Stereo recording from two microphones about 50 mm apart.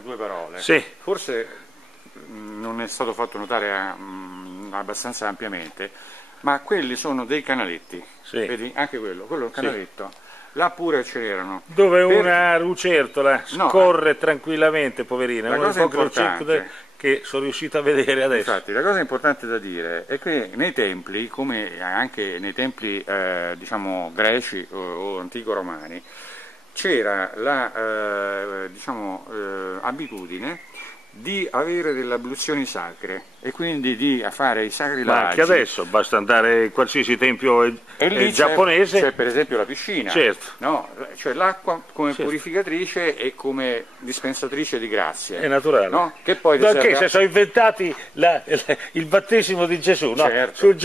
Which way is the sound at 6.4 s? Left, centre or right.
Left.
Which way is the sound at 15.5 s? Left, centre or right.
Left.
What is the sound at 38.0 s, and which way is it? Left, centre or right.
A man's voice, left.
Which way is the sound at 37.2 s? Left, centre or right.
Centre.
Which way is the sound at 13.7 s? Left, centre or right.
Centre.